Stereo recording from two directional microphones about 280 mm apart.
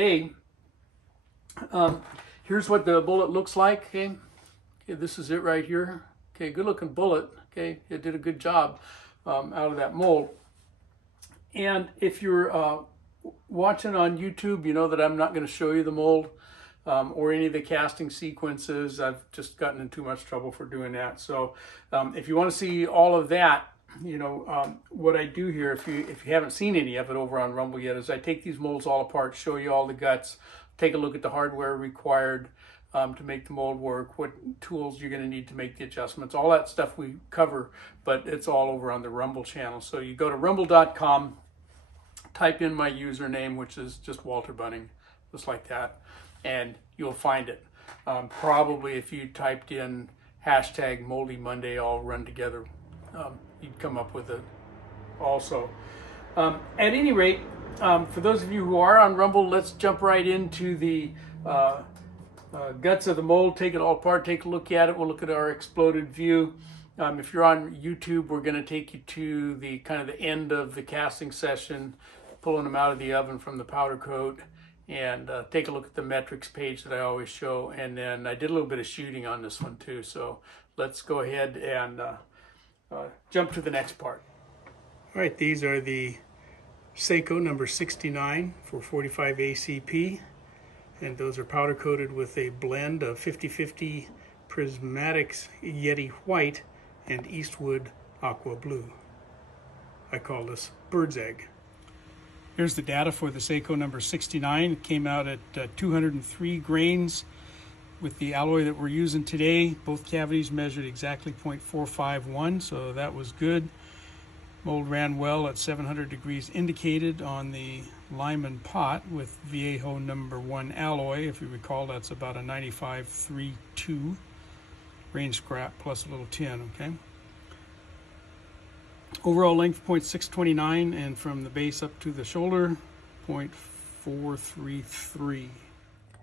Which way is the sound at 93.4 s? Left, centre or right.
Left.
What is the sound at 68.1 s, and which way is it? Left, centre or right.
Speech, centre.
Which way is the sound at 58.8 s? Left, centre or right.
Centre.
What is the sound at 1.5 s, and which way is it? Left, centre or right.
Speech, centre.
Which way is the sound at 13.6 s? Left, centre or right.
Centre.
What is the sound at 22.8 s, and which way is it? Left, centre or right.
Speech, centre.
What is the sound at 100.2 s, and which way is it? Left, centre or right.
Speech, centre.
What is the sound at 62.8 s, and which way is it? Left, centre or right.
Speech, centre.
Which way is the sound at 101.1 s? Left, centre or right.
Left.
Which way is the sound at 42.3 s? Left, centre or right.
Centre.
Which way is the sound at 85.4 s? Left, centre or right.
Centre.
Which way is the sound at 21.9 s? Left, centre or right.
Centre.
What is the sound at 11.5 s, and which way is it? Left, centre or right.
Speech, centre.